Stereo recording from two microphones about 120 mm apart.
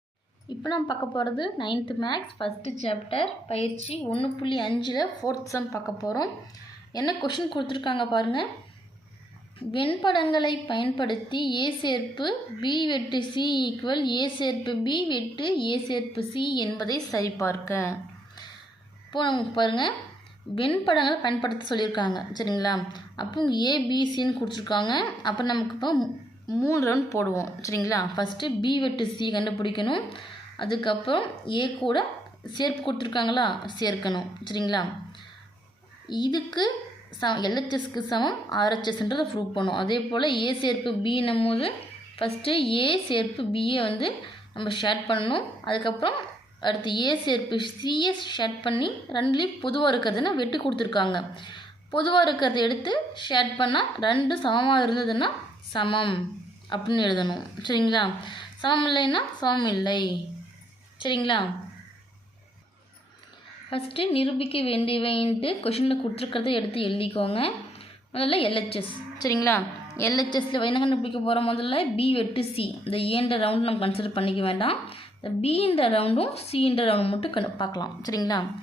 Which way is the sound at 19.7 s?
40° left (ahead or behind).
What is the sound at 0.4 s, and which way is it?
A woman's voice, 35° left (ahead or behind).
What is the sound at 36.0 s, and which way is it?
A woman's voice, 40° left (ahead or behind).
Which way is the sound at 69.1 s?
30° left (ahead or behind).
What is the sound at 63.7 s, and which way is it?
A woman's voice, 50° left (ahead or behind).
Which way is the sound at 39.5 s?
40° left (ahead or behind).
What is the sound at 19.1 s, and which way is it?
A woman's voice, 40° left (ahead or behind).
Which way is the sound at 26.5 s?
25° left (ahead or behind).